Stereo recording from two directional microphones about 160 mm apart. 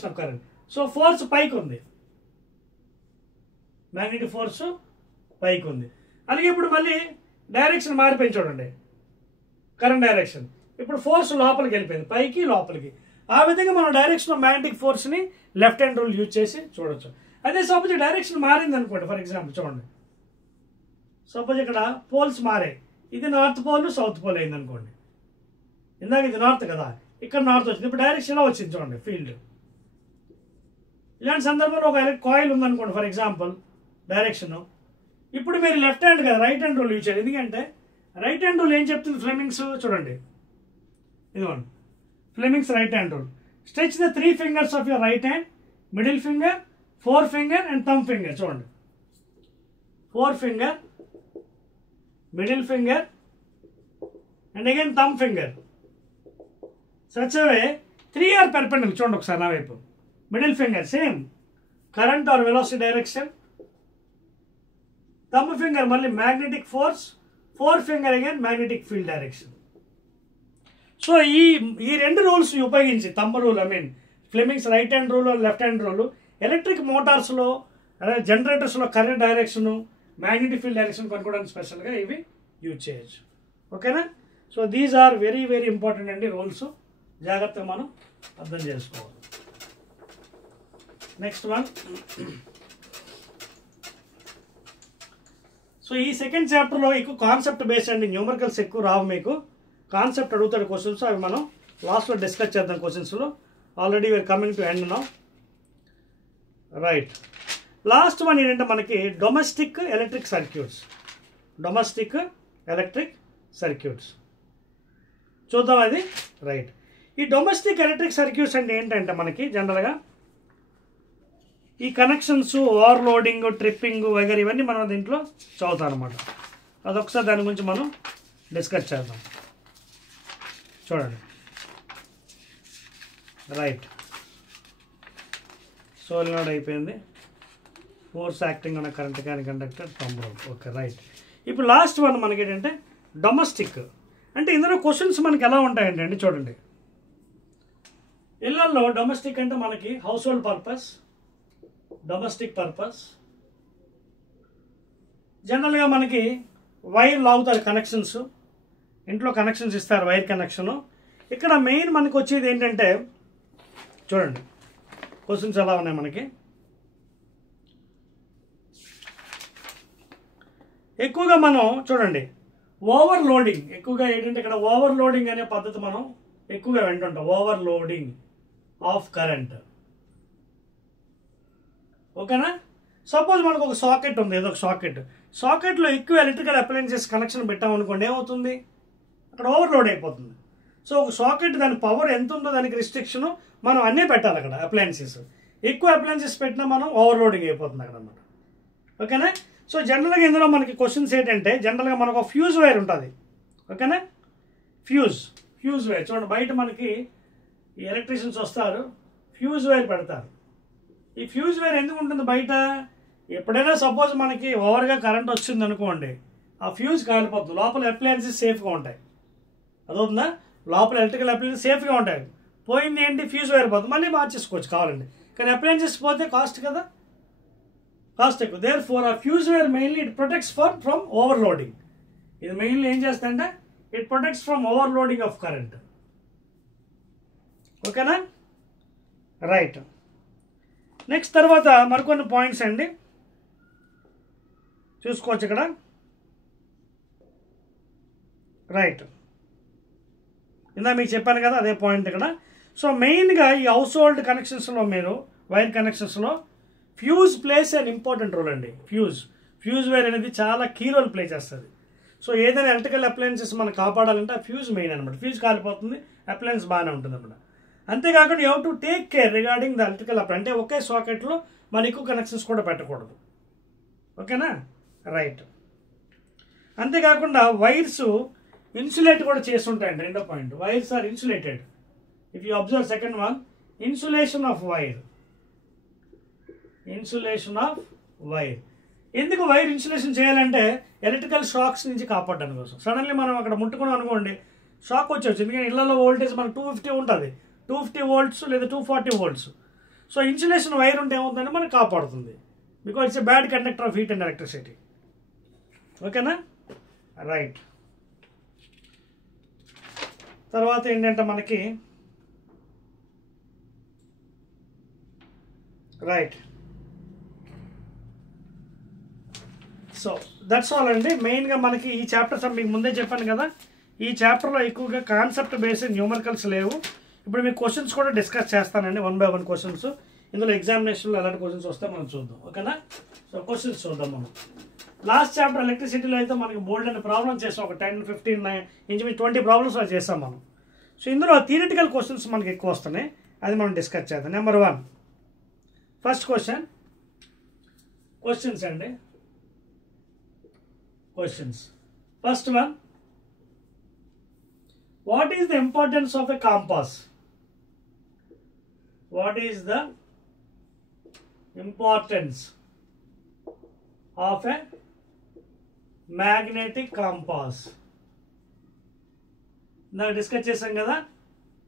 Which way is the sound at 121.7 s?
15° right (ahead or behind).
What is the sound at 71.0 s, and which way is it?
Speech, centre (ahead or behind).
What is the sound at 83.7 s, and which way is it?
Speech, 20° right (ahead or behind).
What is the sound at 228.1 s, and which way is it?
Speech, 20° right (ahead or behind).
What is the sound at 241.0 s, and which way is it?
Speech, 10° right (ahead or behind).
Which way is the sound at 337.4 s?
15° right (ahead or behind).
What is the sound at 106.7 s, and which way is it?
A man's voice, 25° right (ahead or behind).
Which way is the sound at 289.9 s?
30° right (ahead or behind).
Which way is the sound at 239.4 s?
10° right (ahead or behind).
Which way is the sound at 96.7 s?
20° right (ahead or behind).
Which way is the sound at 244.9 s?
15° right (ahead or behind).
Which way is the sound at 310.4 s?
20° right (ahead or behind).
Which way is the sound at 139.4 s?
Centre (ahead or behind).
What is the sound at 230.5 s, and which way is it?
Speech, 30° right (ahead or behind).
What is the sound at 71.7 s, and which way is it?
Speech, 20° right (ahead or behind).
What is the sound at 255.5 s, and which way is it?
Speech, 10° right (ahead or behind).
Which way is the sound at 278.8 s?
15° right (ahead or behind).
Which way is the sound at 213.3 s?
30° right (ahead or behind).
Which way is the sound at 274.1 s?
15° right (ahead or behind).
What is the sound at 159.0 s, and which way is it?
Speech, 5° right (ahead or behind).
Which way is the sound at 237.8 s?
15° right (ahead or behind).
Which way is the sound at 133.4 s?
Centre (ahead or behind).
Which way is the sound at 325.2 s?
10° right (ahead or behind).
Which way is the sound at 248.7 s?
15° right (ahead or behind).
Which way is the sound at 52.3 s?
Centre (ahead or behind).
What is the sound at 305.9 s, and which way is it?
Speech, 15° right (ahead or behind).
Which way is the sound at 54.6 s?
Centre (ahead or behind).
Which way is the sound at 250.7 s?
15° right (ahead or behind).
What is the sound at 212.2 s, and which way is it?
A man's voice, 20° right (ahead or behind).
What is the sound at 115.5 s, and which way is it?
A man's voice, 25° right (ahead or behind).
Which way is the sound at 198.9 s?
25° right (ahead or behind).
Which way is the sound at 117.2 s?
25° right (ahead or behind).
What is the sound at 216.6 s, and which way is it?
Speech, 20° right (ahead or behind).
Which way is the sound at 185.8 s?
10° right (ahead or behind).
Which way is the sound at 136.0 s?
5° right (ahead or behind).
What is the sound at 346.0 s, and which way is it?
Speech, 20° right (ahead or behind).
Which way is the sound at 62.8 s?
25° left (ahead or behind).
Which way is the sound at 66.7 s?
15° left (ahead or behind).